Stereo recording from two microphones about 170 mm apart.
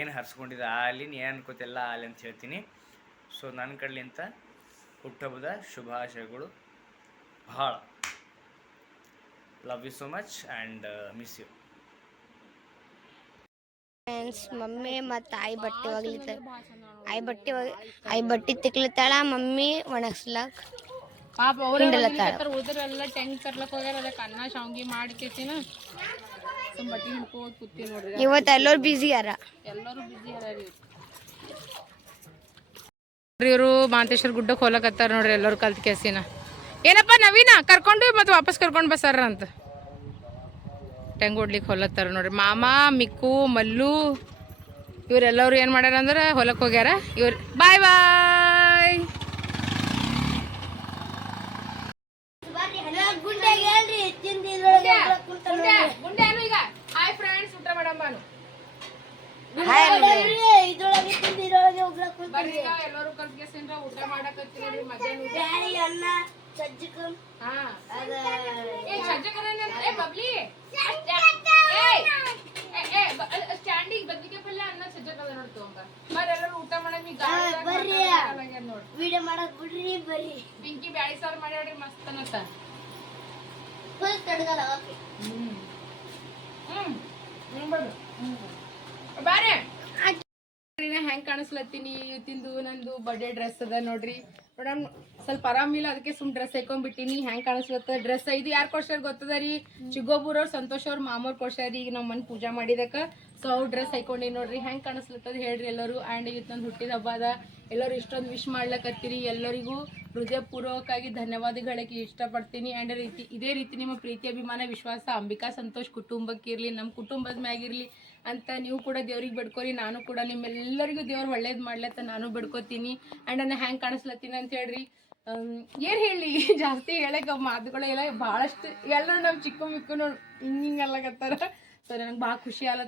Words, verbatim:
ಏನು ಹರಿಸ್ಕೊಂಡಿದ್ದು ಆಗಲಿ, ಏನು ಅನ್ಕೋತಿಲ್ಲ ಆಗಲಿ ಅಂತ ಹೇಳ್ತೀನಿ. ಸೊ ನನ್ನ ಕಡೆಲಿಂತ ಹುಟ್ಟುಹಬ್ಬದ ಶುಭಾಶಯಗಳು ಭಾಳ. Love you so much and miss you. Friends, mummy ಮತ್ತು ಆಯಿ ಬಟ್ಟೆ ಒಗಿಲಿತ್ತ ಆಯಿ ಬಟ್ಟೆ ಒಗಿ ಆಯಿ ಬಟ್ಟೆ ತಿಕ್ಲತ್ತಾಳ, ಮಮ್ಮಿ ಒಣಗಿಸ್ಲಾಕ ಪಾಪ ಅವ್ರೆಲ್ಲ ಉದ್ರೆಲ್ಲ ಟೆಂಗ್ ತರ್ಲಕ್ಕೆ ಹೋಗ್ಯಾರ. ಅದಕ್ಕೆ ಅನ್ನ ಶಾವ್ಗಿ ಮಾಡ್ಕೇತಿನ ಬಟ್ಟೆ ಹಿಡ್ಕೋದು ಕೂತಿ ನೋಡ್ರಿ. ಇವತ್ತು ಎಲ್ಲರೂ ಬಿಸಿ ಯಾರ ಎಲ್ಲರೂ ಬಿಸಿ ಯಾರ ಇವರು ಮಾಂತೇಶ್ವರ ಗುಡ್ಡಕ್ಕೆ ಹೋಲಕತ್ತಾರ ನೋಡ್ರಿ ಎಲ್ಲರೂ ಕಲ್ತ್ ಕೇಸಿನ. ಏನಪ್ಪ ನವೀನ ಕರ್ಕೊಂಡು ಮತ್ತೆ ವಾಪಸ್ ಕರ್ಕೊಂಡು ಬಸ್ಸಾರ ಅಂತ ಟೆಂಗ್ ಹೊಡ್ಲಿಕ್ಕೆ ಹೊಲತ್ತಾರ ನೋಡ್ರಿ. ಮಾಮ, ಮಿಕ್ಕು, ಮಲ್ಲು ಇವರೆಲ್ಲರೂ ಏನು ಮಾಡ್ಯಾರ ಅಂದ್ರೆ ಹೊಲಕ್ಕೆ ಹೋಗ್ಯಾರ. ಇವ್ರು ಬಾಯ್ ಬಾಯ್. ಹಾಯ್ ಫ್ರೆಂಡ್ಸ್, ಊಟ ಮಾಡಂಬಾನು ಎಲ್ಲರೂ ಕಲ್ತ್ಗೆಸಿಂದ್ರ ಊಟ ಮಾಡಕತ್ತೀರಿ. ಮಧ್ಯಾಹ್ನ ಸ್ಟ್ಯಾಂಡಿಗೆ ಬದ್ನಿಕೆ ಪಲ್ಯ ಅನ್ನ ಸಜ್ಜಕ ಅದ ನೋಡ್ತು ಅಂಬ ಎಲ್ಲರೂ ಊಟ ಮಾಡಮಿ ವಿಡಿಯೋ ಮಾಡಕ್ ಬಿಡ್ರಿ. ಬರ್ರಿ ಪಿಂಕಿ ಬ್ಯಾಳಿ ಸಾರು ಮಾಡ್ಯಾಡ್ರಿ ಮಸ್ತ್ ಅನ್ನತ್ತ. ಹ್ಮ್ ಹ್ಮ್ ಬಾರೆ ಹೆಂಗ್ ಕಾಣಿಸ್ಲತ್ತೀನಿ. ಇವತ್ತಿಂದು ನಂದು ಬರ್ಡೇ ಡ್ರೆಸ್ ಅದ ನೋಡ್ರಿ. ಮೇಡಮ್ ಸ್ವಲ್ಪ ಆರಾಮಿಲ್ಲ, ಅದಕ್ಕೆ ಸುಮ್ ಡ್ರೆಸ್ ಹಾಕೊಂಡ್ಬಿಟ್ಟಿನಿ. ಹೆಂಗ್ ಕಾಣಿಸ್ಲತ್ತ ಡ್ರೆಸ್. ಇದು ಯಾರು ಕೊಡ್ಸ್ಯಾರ ಗೊತ್ತದ ರೀ? ಚಿಗೋಬೂರ್ ಅವ್ರು, ಸಂತೋಷ್ ಅವ್ರ ಮಾಮವ್ರು ಕೊಡ್ಸ್ಯಾರ. ಈಗ ನಾವು ಮನೆ ಪೂಜಾ ಮಾಡಿದಕ್ಕ ಸೊ ಅವ್ರು ಡ್ರೆಸ್ ಹಾಕೊಂಡಿ ನೋಡ್ರಿ. ಹೆಂಗ್ ಕಾಣಿಸ್ಲತ್ತದ ಹೇಳ್ರಿ ಎಲ್ಲರೂ. ಆ್ಯಂಡ್ ಇವತ್ತು ನಂದು ಹುಟ್ಟಿದ ಹಬ್ಬ ಅದ. ಎಲ್ಲರೂ ಇಷ್ಟೊಂದು ವಿಶ್ ಮಾಡ್ಲಕತ್ತೀರಿ. ಎಲ್ಲರಿಗೂ ಹೃದಯಪೂರ್ವಕವಾಗಿ ಧನ್ಯವಾದಗಳು ಹೇಳಕ್ಕೆ ಇಷ್ಟಪಡ್ತೀನಿ. ಆ್ಯಂಡ್ ರೀತಿ ಇದೇ ರೀತಿ ನಿಮ್ಮ ಪ್ರೀತಿ, ಅಭಿಮಾನ, ವಿಶ್ವಾಸ ಅಂಬಿಕಾ ಸಂತೋಷ್ ಕುಟುಂಬಕ್ಕೆ ಇರಲಿ, ನಮ್ಮ ಕುಟುಂಬದ ಮ್ಯಾಗಿರಲಿ ಅಂತ ನೀವು ಕೂಡ ದೇವ್ರಿಗೆ ಬಿಡ್ಕೊರಿ. ನಾನು ಕೂಡ ನಿಮ್ಮೆಲ್ಲರಿಗೂ ದೇವ್ರು ಒಳ್ಳೇದು ಮಾಡ್ಲತ್ತ ನಾನು ಬಿಡ್ಕೋತೀನಿ. ಆ್ಯಂಡ್ ನಾನು ಹೆಂಗೆ ಕಾಣಿಸ್ಲತ್ತೀನಿ ಅಂತ ಹೇಳ್ರಿ. ಏನು ಹೇಳಿ, ಜಾಸ್ತಿ ಹೇಳಕ್ಕೆ ಮಾತುಗಳು ಇಲ್ಲ. ಭಾಳಷ್ಟು ಎಲ್ಲರೂ ನಮ್ಮ ಚಿಕ್ಕ ಮಿಕ್ಕು ನೋಡಿ ಹಿಂಗೆ ಹಿಂಗೆ ಅಲ್ಲಕತ್ತಾರ. ಸೊ ನನಗೆ ಭಾಳ ಖುಷಿ ಆಲ.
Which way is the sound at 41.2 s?
Centre (ahead or behind).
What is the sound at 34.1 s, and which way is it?
Speech, 15° left (ahead or behind).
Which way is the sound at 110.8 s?
5° left (ahead or behind).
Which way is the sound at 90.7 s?
10° left (ahead or behind).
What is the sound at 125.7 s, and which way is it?
Speech, 10° left (ahead or behind).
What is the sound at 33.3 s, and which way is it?
Speech, centre (ahead or behind).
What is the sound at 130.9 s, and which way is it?
Speech, 5° left (ahead or behind).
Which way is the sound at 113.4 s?
10° left (ahead or behind).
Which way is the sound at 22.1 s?
5° left (ahead or behind).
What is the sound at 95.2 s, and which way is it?
A woman's voice, 10° left (ahead or behind).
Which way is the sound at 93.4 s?
10° left (ahead or behind).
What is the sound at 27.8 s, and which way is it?
Speech, centre (ahead or behind).